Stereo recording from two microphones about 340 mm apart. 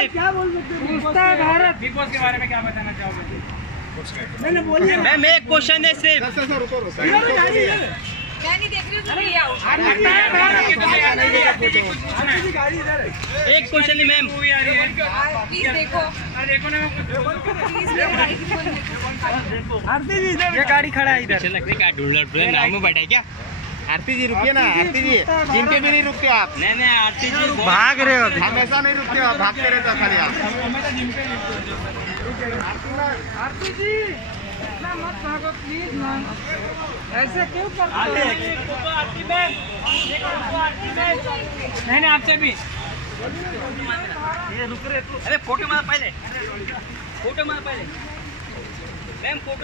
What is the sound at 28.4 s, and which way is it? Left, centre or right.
A man's voice, centre.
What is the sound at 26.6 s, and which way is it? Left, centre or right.
Speech, left.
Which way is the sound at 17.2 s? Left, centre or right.
Left.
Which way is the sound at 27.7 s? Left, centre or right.
Centre.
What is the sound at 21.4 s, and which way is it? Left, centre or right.
Speech, centre.